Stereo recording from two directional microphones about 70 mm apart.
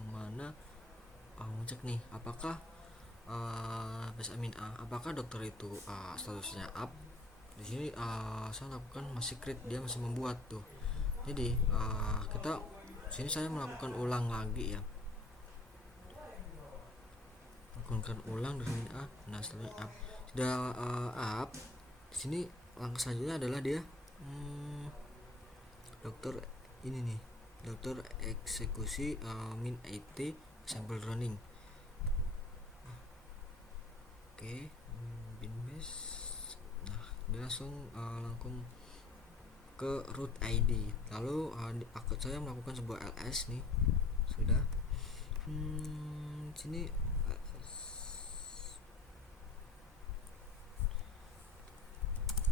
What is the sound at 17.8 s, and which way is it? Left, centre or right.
Speech, centre.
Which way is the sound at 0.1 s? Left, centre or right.
Centre.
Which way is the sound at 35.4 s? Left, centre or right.
Centre.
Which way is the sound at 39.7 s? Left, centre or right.
Centre.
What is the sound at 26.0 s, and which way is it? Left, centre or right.
Speech, centre.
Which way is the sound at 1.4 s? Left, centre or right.
Centre.